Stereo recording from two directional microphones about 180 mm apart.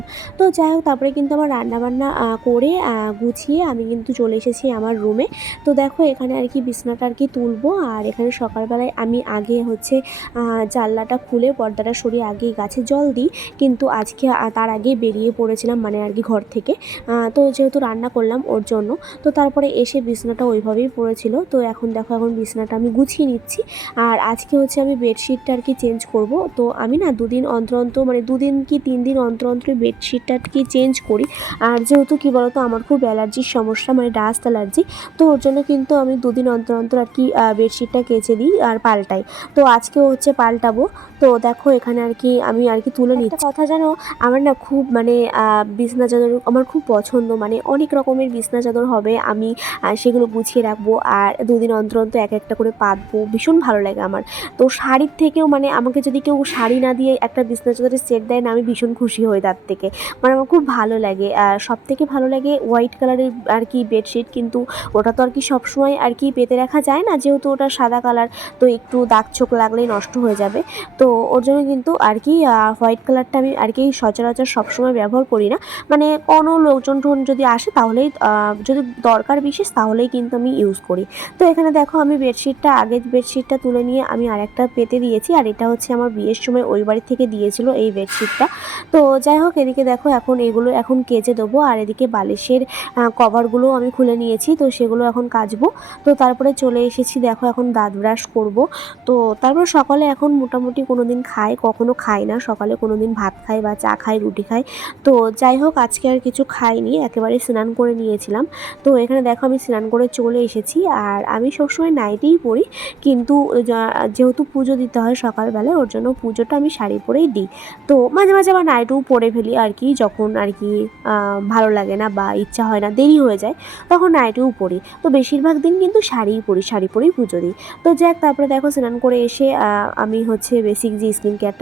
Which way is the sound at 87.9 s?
10° right (ahead or behind).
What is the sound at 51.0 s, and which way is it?
Speech, 15° right (ahead or behind).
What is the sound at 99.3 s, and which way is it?
A woman's voice, 25° right (ahead or behind).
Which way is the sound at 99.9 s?
15° right (ahead or behind).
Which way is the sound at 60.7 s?
10° right (ahead or behind).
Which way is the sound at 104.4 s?
10° right (ahead or behind).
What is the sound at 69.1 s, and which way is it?
A woman's voice, 5° left (ahead or behind).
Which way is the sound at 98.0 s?
10° right (ahead or behind).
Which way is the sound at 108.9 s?
10° right (ahead or behind).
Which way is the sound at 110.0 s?
5° right (ahead or behind).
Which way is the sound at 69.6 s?
10° right (ahead or behind).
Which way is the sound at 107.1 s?
5° right (ahead or behind).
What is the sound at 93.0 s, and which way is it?
Speech, centre (ahead or behind).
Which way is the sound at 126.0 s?
15° right (ahead or behind).